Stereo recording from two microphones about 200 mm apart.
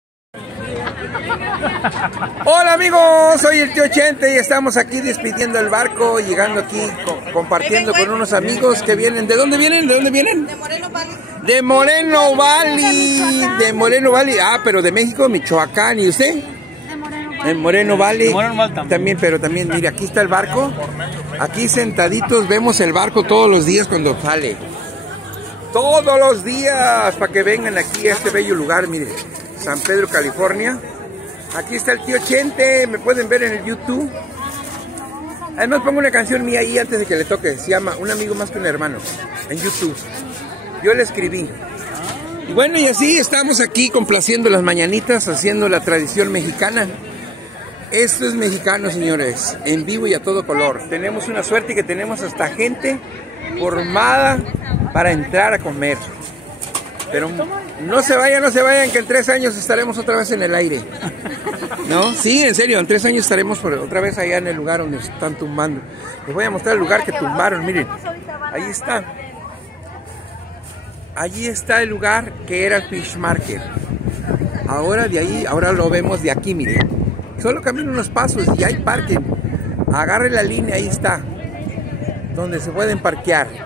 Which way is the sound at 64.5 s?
20° right (ahead or behind).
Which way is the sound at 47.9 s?
20° right (ahead or behind).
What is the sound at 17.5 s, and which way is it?
Speech, 10° right (ahead or behind).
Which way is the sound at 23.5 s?
50° right (ahead or behind).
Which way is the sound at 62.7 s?
30° right (ahead or behind).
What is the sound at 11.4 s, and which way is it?
Speech, 25° right (ahead or behind).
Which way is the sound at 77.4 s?
10° right (ahead or behind).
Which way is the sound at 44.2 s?
20° right (ahead or behind).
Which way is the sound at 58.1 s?
10° right (ahead or behind).